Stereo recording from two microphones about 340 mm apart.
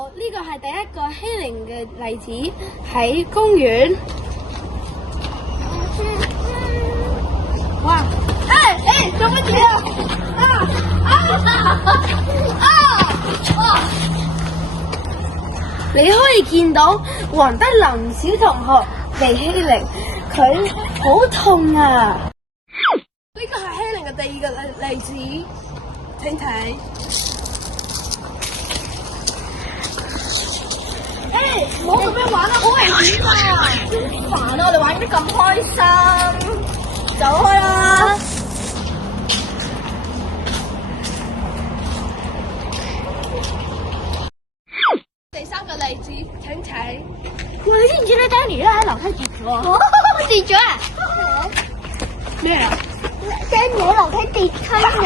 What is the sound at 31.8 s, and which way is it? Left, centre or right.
Speech, centre.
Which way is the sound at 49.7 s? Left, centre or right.
Centre.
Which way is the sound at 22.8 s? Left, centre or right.
Centre.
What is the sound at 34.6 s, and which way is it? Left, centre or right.
Speech, centre.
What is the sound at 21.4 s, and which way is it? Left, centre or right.
Speech, centre.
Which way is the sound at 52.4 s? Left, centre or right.
Centre.